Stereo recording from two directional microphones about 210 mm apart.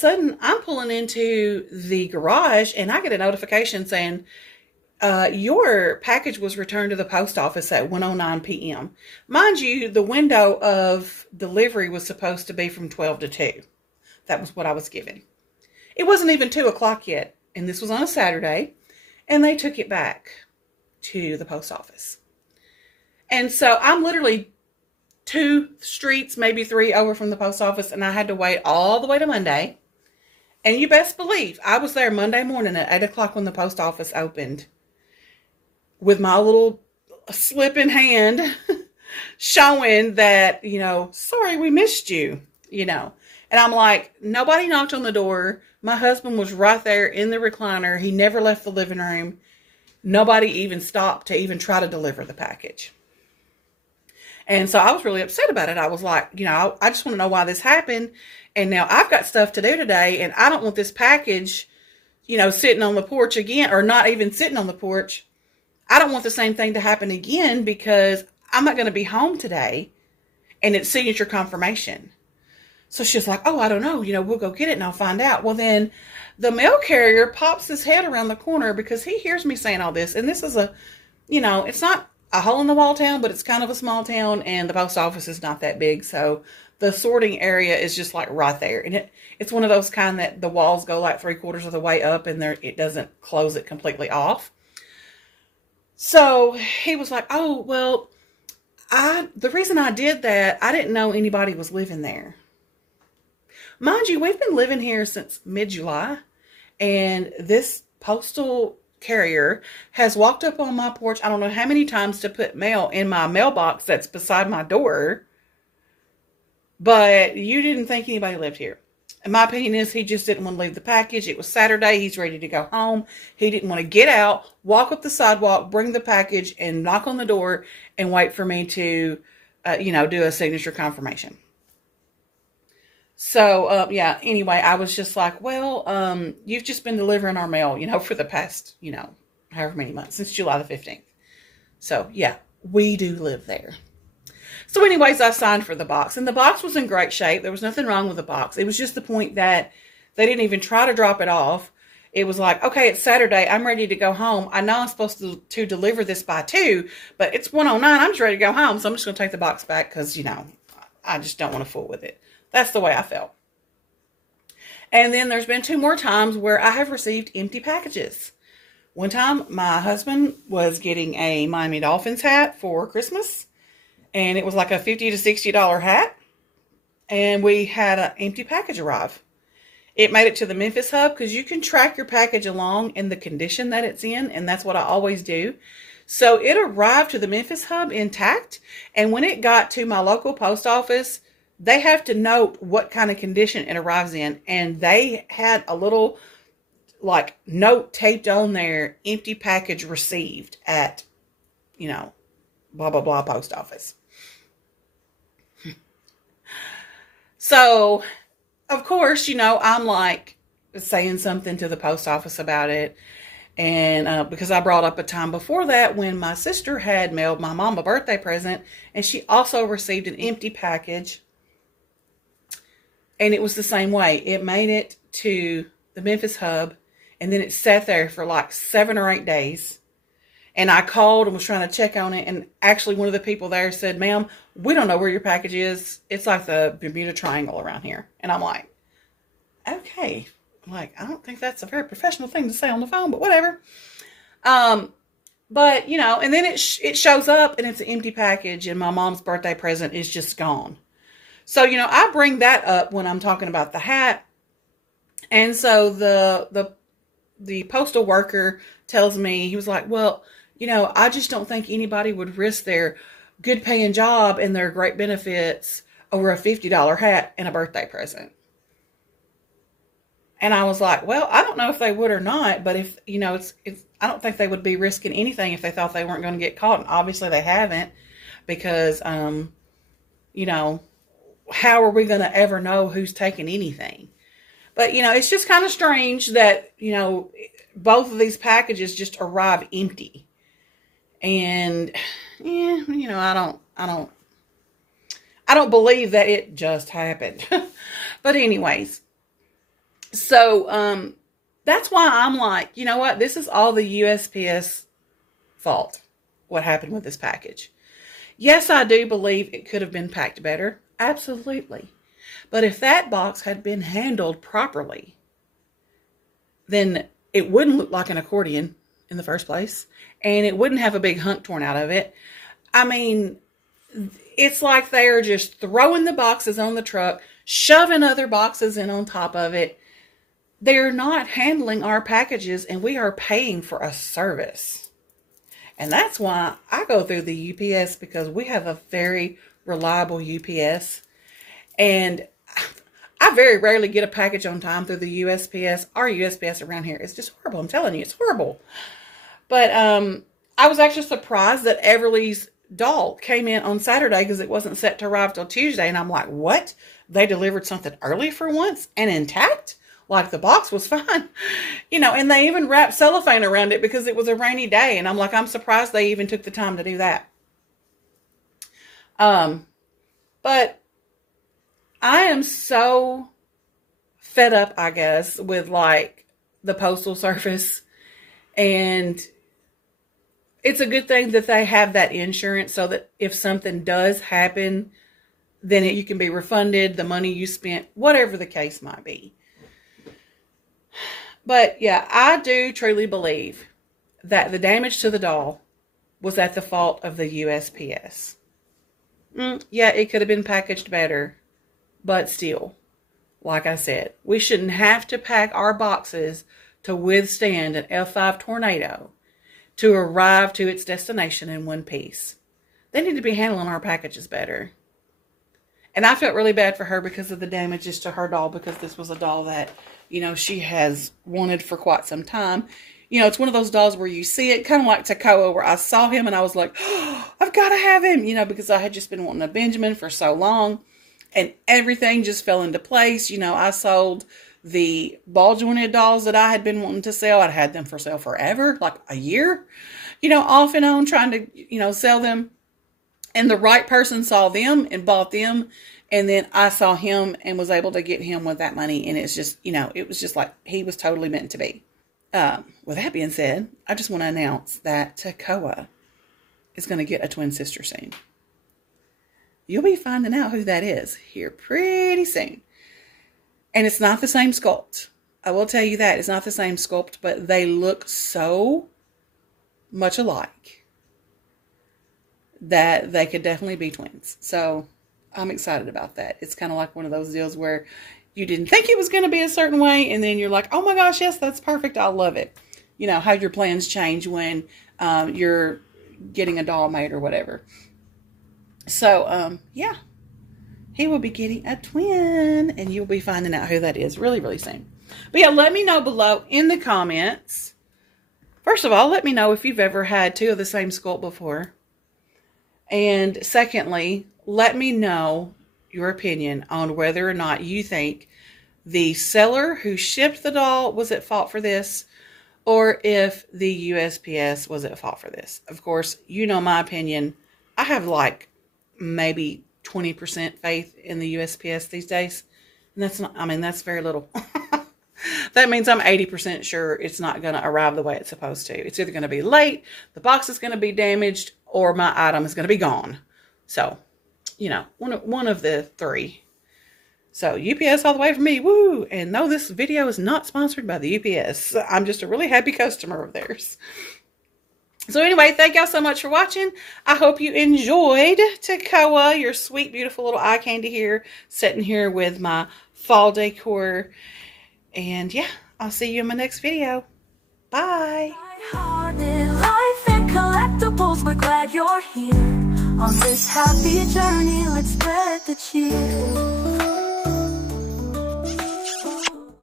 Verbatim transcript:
Sudden, I'm pulling into the garage and I get a notification saying, uh, your package was returned to the post office at one oh nine p m Mind you, the window of delivery was supposed to be from twelve to two. That was what I was given. It wasn't even two o'clock yet. And this was on a Saturday. And they took it back to the post office. And so I'm literally two streets, maybe three over from the post office. And I had to wait all the way to Monday. And you best believe I was there Monday morning at eight o'clock when the post office opened with my little slip in hand showing that, you know, sorry, we missed you, you know. And I'm like, nobody knocked on the door. My husband was right there in the recliner. He never left the living room. Nobody even stopped to even try to deliver the package. And so I was really upset about it. I was like, you know, I just want to know why this happened. And now I've got stuff to do today, and I don't want this package, you know, sitting on the porch again, or not even sitting on the porch. I don't want the same thing to happen again because I'm not going to be home today, and it's signature confirmation. So she's like, oh, I don't know, you know, we'll go get it and I'll find out. Well, then the mail carrier pops his head around the corner because he hears me saying all this. And this is a, you know, it's not a hole in the wall town, but it's kind of a small town, and the post office is not that big. So the sorting area is just like right there. And it, it's one of those kind that the walls go like three quarters of the way up and there it doesn't close it completely off. So he was like, oh, well, I, the reason I did that, I didn't know anybody was living there. Mind you, we've been living here since mid-July, and this postal carrier has walked up on my porch, I don't know how many times, to put mail in my mailbox that's beside my door. But you didn't think anybody lived here. And my opinion is he just didn't want to leave the package. It was Saturday. He's ready to go home. He didn't want to get out, walk up the sidewalk, bring the package, and knock on the door and wait for me to, uh, you know, do a signature confirmation. So, uh, yeah, anyway, I was just like, well, um, you've just been delivering our mail, you know, for the past, you know, however many months, since July the fifteenth. So, yeah, we do live there. So anyways, I signed for the box, and the box was in great shape. There was nothing wrong with the box. It was just the point that they didn't even try to drop it off. It was like, okay, it's Saturday. I'm ready to go home. I know I'm supposed to, to deliver this by two, but it's one oh nine. I'm just ready to go home. So I'm just going to take the box back because, you know, I just don't want to fool with it. That's the way I felt. And then there's been two more times where I have received empty packages. One time, my husband was getting a Miami Dolphins hat for Christmas. And it was like a fifty to sixty dollar hat. And we had an empty package arrive. It made it to the Memphis hub because you can track your package along in the condition that it's in. And that's what I always do. So it arrived to the Memphis hub intact. And when it got to my local post office, they have to note what kind of condition it arrives in. And they had a little like note taped on there, empty package received at, you know, blah, blah, blah post office. So, of course, you know, I'm like saying something to the post office about it. And uh, because I brought up a time before that when my sister had mailed my mom a birthday present, and she also received an empty package. And it was the same way. It made it to the Memphis hub, and then it sat there for like seven or eight days. And I called and was trying to check on it. And actually one of the people there said, ma'am, we don't know where your package is. It's like the Bermuda Triangle around here. And I'm like, okay. I'm like, I don't think that's a very professional thing to say on the phone, but whatever. Um, but, you know, and then it, sh- it shows up and it's an empty package, and my mom's birthday present is just gone. So, you know, I bring that up when I'm talking about the hat. And so the, the, the postal worker tells me, he was like, well, you know, I just don't think anybody would risk their good paying job and their great benefits over a fifty dollar hat and a birthday present. And I was like, well, I don't know if they would or not, but if, you know, it's, it's, I don't think they would be risking anything if they thought they weren't going to get caught. And obviously they haven't, because, um, you know, how are we going to ever know who's taking anything? But, you know, it's just kind of strange that, you know, both of these packages just arrive empty. And, yeah, you know, I don't, I don't, I don't believe that it just happened. But anyways, So um, that's why I'm like, you know what? This is all the U S P S fault, what happened with this package. Yes, I do believe it could have been packed better. Absolutely. But if that box had been handled properly, then it wouldn't look like an accordion in the first place. And it wouldn't have a big hunk torn out of it. I mean, it's like they're just throwing the boxes on the truck, shoving other boxes in on top of it. They're not handling our packages, and we are paying for a service. And that's why I go through the U P S, because we have a very reliable U P S. And I very rarely get a package on time through the U S P S. Our U S P S around here is just horrible. I'm telling you, it's horrible. But um, I was actually surprised that Everly's doll came in on Saturday, because it wasn't set to arrive till Tuesday. And I'm like, what? They delivered something early for once and intact? Like the box was fine. You know, and they even wrapped cellophane around it because it was a rainy day. And I'm like, I'm surprised they even took the time to do that. Um, but I am so fed up, I guess, with like the Postal Service. And it's a good thing that they have that insurance, so that if something does happen, then it, you can be refunded the money you spent, whatever the case might be. But yeah, I do truly believe that the damage to the doll was at the fault of the U S P S. Mm, yeah, it could have been packaged better, but still, like I said, we shouldn't have to pack our boxes to withstand an F five tornado to arrive to its destination in one piece. They need to be handling our packages better. And I felt really bad for her because of the damages to her doll, because this was a doll that, you know, she has wanted for quite some time. You know, it's one of those dolls where you see it, kind of like Takoa, where I saw him and I was like, oh, I've got to have him, you know, because I had just been wanting a Benjamin for so long, and everything just fell into place. You know, I sold the ball jointed dolls that I had been wanting to sell. I'd had them for sale forever, like a year, you know, off and on, trying to, you know, sell them. And the right person saw them and bought them. And then I saw him and was able to get him with that money. And it's just, you know, it was just like he was totally meant to be. Um, with that being said, I just want to announce that Takoa is going to get a twin sister soon. You'll be finding out who that is here pretty soon. And it's not the same sculpt. I will tell you that. It's not the same sculpt, but they look so much alike that they could definitely be twins. So I'm excited about that. It's kind of like one of those deals where you didn't think it was going to be a certain way, and then you're like, oh my gosh, yes, that's perfect. I love it. You know, how your plans change when um, you're getting a doll made or whatever. So, um, yeah, he will be getting a twin, and you'll be finding out who that is really, really soon. But yeah, let me know below in the comments. First of all, let me know if you've ever had two of the same sculpt before. And secondly, let me know your opinion on whether or not you think the seller who shipped the doll was at fault for this, or if the U S P S was at fault for this. Of course, you know my opinion. I have like maybe twenty percent faith in the U S P S these days. And that's not, I mean, that's very little. That means I'm eighty percent sure it's not going to arrive the way it's supposed to. It's either going to be late, the box is going to be damaged, or my item is going to be gone. So, you know, one of, one of the three. So, U P S all the way from me. Woo! And no, this video is not sponsored by the U P S. I'm just a really happy customer of theirs. So anyway, thank y'all so much for watching. I hope you enjoyed Takoa, your sweet, beautiful little eye candy here, sitting here with my fall decor. And yeah, I'll see you in my next video. Bye. Life and collectibles, we're glad you're here. On this happy journey, let's spread the cheer.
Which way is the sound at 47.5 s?
5° left (ahead or behind).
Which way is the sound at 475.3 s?
50° right (ahead or behind).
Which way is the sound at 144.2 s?
10° left (ahead or behind).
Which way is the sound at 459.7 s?
45° right (ahead or behind).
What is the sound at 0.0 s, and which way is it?
Speech, 10° left (ahead or behind).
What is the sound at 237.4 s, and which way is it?
Speech, 20° left (ahead or behind).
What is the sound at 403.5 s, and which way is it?
Speech, 10° left (ahead or behind).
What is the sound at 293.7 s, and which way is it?
Speech, 15° left (ahead or behind).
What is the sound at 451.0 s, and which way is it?
Speech, 50° right (ahead or behind).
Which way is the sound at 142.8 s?
15° left (ahead or behind).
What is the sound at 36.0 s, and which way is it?
Speech, 15° left (ahead or behind).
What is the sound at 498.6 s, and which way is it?
Speech, 5° right (ahead or behind).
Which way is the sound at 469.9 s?
45° right (ahead or behind).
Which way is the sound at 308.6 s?
5° left (ahead or behind).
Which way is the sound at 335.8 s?
10° left (ahead or behind).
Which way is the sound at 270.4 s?
5° left (ahead or behind).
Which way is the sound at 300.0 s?
5° right (ahead or behind).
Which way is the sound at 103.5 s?
5° left (ahead or behind).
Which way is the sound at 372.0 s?
10° left (ahead or behind).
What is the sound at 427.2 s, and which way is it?
A woman's voice, 50° right (ahead or behind).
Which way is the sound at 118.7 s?
Centre (ahead or behind).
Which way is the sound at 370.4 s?
5° left (ahead or behind).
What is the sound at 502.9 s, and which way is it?
Speech, centre (ahead or behind).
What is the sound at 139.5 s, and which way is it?
Speech, 10° left (ahead or behind).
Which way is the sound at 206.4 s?
10° left (ahead or behind).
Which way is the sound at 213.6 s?
15° left (ahead or behind).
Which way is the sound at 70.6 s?
Centre (ahead or behind).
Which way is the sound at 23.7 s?
10° left (ahead or behind).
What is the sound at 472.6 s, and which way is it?
Speech, 45° right (ahead or behind).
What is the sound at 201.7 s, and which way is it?
Speech, centre (ahead or behind).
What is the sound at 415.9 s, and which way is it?
Speech, 5° left (ahead or behind).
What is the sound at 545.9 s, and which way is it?
Speech, centre (ahead or behind).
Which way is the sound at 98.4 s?
20° left (ahead or behind).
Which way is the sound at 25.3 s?
Centre (ahead or behind).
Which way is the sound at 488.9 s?
50° right (ahead or behind).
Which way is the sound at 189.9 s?
15° left (ahead or behind).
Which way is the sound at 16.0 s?
15° left (ahead or behind).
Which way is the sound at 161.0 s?
5° left (ahead or behind).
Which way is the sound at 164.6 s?
10° left (ahead or behind).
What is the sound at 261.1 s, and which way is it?
A woman's voice, 15° left (ahead or behind).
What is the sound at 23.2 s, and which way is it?
Speech, 5° left (ahead or behind).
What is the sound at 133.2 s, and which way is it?
Speech, 5° right (ahead or behind).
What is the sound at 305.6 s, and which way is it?
A woman's voice, 10° left (ahead or behind).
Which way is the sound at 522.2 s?
Centre (ahead or behind).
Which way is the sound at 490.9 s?
50° right (ahead or behind).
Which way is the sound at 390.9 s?
5° left (ahead or behind).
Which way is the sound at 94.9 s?
Centre (ahead or behind).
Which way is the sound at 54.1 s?
10° left (ahead or behind).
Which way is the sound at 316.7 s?
5° left (ahead or behind).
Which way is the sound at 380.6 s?
5° left (ahead or behind).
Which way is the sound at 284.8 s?
10° left (ahead or behind).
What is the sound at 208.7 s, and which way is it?
Speech, 10° left (ahead or behind).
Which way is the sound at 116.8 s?
5° left (ahead or behind).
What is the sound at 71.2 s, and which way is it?
A woman's voice, centre (ahead or behind).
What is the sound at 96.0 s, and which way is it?
A woman's voice, 15° left (ahead or behind).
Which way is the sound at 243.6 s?
5° left (ahead or behind).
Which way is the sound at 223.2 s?
5° left (ahead or behind).